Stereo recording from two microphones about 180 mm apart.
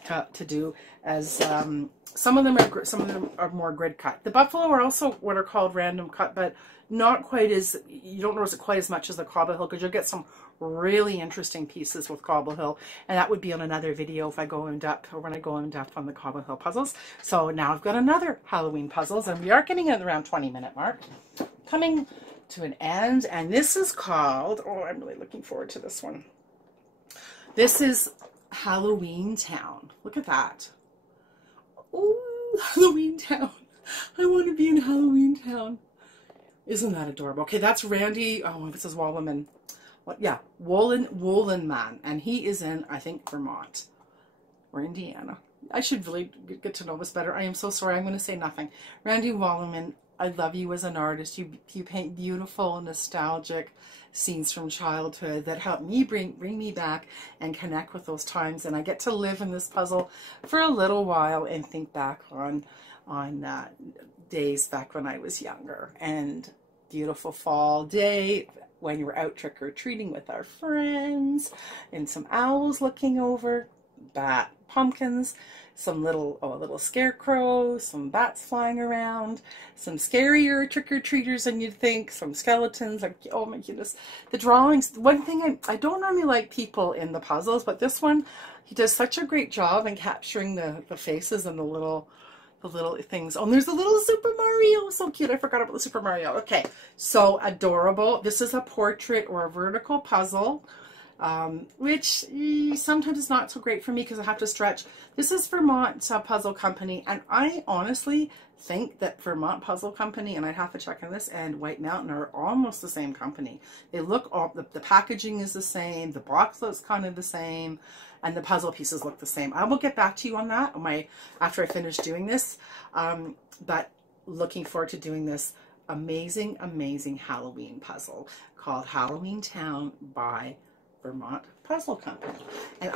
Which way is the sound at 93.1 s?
Centre (ahead or behind).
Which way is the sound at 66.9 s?
20° right (ahead or behind).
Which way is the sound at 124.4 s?
15° right (ahead or behind).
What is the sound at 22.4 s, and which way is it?
A woman's voice, 25° left (ahead or behind).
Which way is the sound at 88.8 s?
20° right (ahead or behind).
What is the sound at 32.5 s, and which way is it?
Speech, 25° right (ahead or behind).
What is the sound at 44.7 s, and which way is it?
A woman's voice, 25° right (ahead or behind).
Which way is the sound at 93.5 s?
20° right (ahead or behind).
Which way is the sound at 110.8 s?
20° right (ahead or behind).